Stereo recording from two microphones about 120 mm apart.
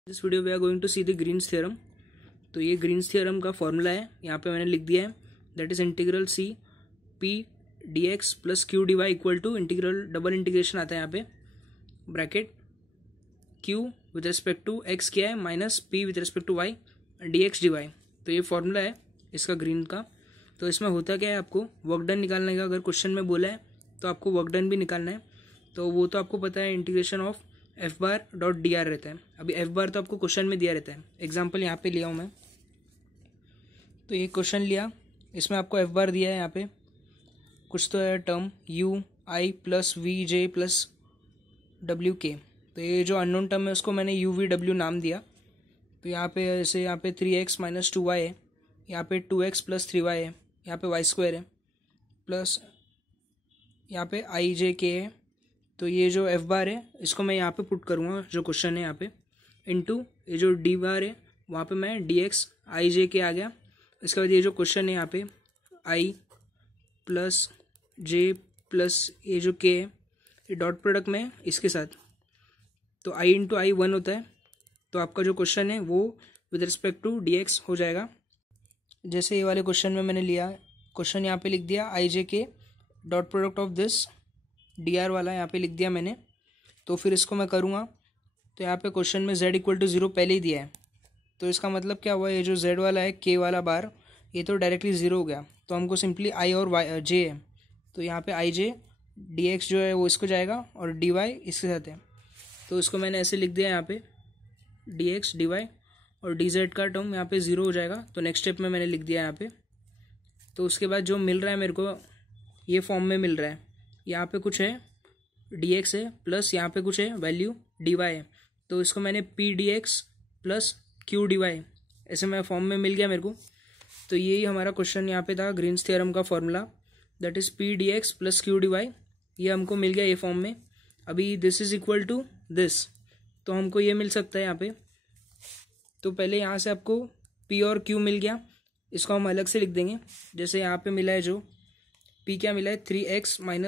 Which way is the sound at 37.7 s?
10° left (ahead or behind).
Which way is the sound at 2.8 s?
20° left (ahead or behind).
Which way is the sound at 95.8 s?
10° left (ahead or behind).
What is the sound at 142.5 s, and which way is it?
Speech, 20° left (ahead or behind).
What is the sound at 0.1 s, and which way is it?
Speech, 20° left (ahead or behind).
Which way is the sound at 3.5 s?
30° left (ahead or behind).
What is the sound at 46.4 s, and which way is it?
Speech, 5° left (ahead or behind).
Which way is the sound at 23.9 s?
15° left (ahead or behind).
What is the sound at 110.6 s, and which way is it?
Speech, 15° left (ahead or behind).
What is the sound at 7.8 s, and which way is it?
Speech, 25° left (ahead or behind).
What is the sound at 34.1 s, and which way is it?
Speech, 10° left (ahead or behind).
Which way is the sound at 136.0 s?
15° left (ahead or behind).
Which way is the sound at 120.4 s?
10° left (ahead or behind).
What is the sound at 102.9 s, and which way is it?
Speech, 25° left (ahead or behind).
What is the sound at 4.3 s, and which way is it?
Speech, 15° left (ahead or behind).